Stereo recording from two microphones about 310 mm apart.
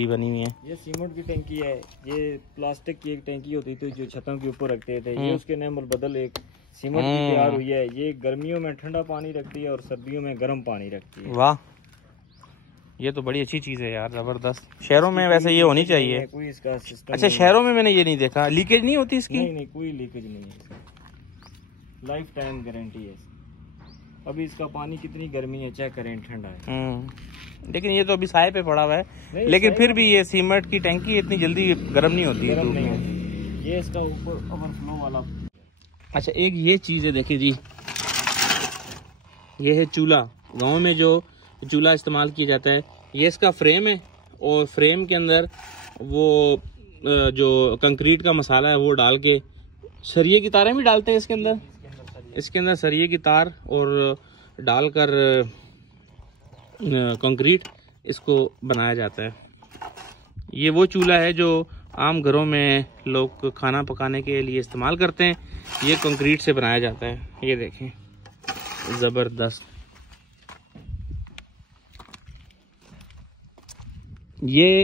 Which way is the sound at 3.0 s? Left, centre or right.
Left.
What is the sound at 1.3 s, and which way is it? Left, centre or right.
Speech, left.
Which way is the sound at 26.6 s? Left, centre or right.
Centre.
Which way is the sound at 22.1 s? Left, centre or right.
Left.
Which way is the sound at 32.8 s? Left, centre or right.
Centre.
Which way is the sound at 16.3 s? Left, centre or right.
Left.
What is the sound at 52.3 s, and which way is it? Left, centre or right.
Speech, centre.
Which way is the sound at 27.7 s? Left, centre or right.
Centre.